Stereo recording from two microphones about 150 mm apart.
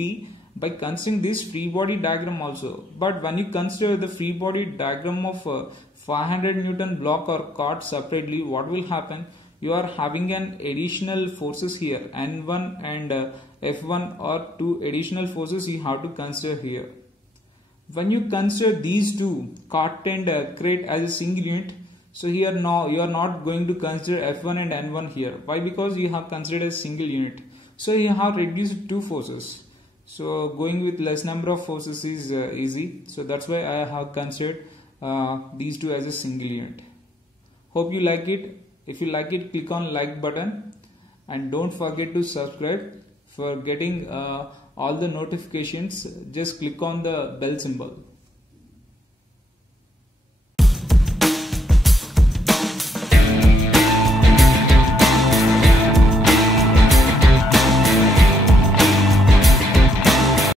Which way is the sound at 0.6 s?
35° left (ahead or behind).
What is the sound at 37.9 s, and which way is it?
A man's voice, 35° left (ahead or behind).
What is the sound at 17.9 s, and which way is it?
Speech, 30° left (ahead or behind).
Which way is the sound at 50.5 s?
Centre (ahead or behind).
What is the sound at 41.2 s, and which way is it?
Speech, 30° left (ahead or behind).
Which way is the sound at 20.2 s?
35° left (ahead or behind).